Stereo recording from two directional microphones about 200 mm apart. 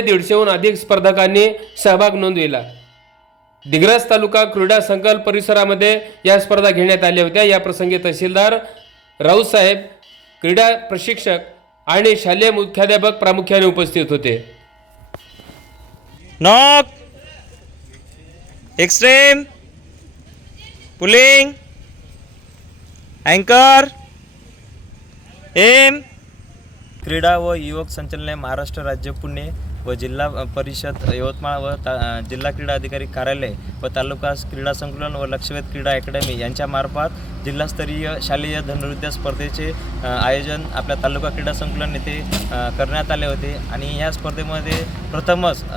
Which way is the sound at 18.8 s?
10° left (ahead or behind).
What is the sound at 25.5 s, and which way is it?
Speech, 25° left (ahead or behind).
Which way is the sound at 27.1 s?
Centre (ahead or behind).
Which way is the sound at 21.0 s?
10° left (ahead or behind).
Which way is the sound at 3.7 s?
20° right (ahead or behind).